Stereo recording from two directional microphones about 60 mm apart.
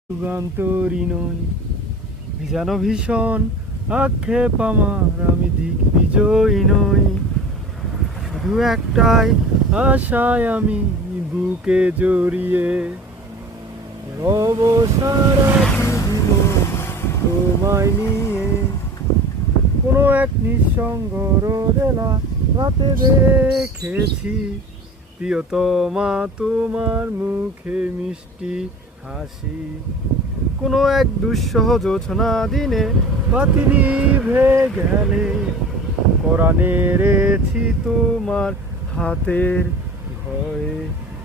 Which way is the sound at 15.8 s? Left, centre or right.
Left.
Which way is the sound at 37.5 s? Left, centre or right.
Centre.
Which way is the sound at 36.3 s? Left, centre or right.
Right.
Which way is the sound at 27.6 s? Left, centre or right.
Centre.